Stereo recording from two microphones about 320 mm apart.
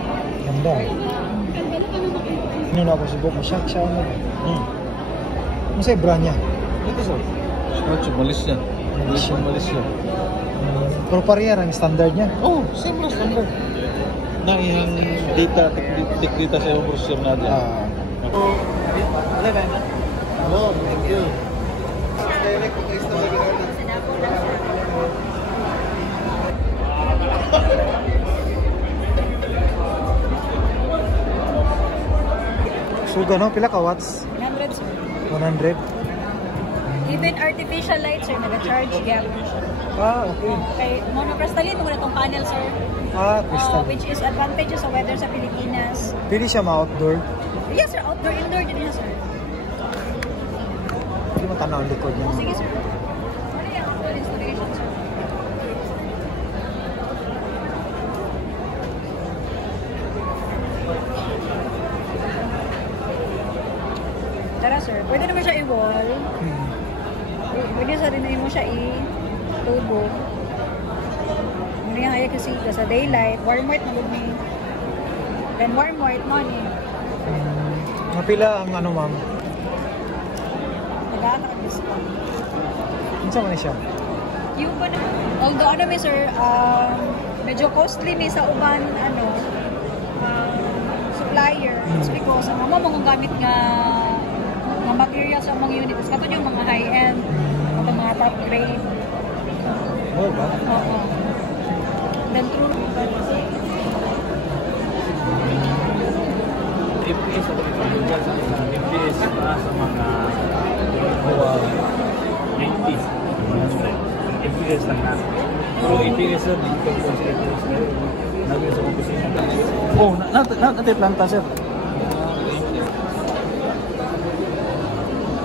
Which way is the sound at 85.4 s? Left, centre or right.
Left.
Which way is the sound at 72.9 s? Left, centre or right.
Left.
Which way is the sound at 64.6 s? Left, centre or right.
Left.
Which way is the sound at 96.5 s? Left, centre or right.
Left.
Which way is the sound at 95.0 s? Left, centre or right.
Left.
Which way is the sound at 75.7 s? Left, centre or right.
Left.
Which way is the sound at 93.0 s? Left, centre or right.
Left.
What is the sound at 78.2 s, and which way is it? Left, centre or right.
Speech, centre.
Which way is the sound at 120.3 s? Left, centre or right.
Centre.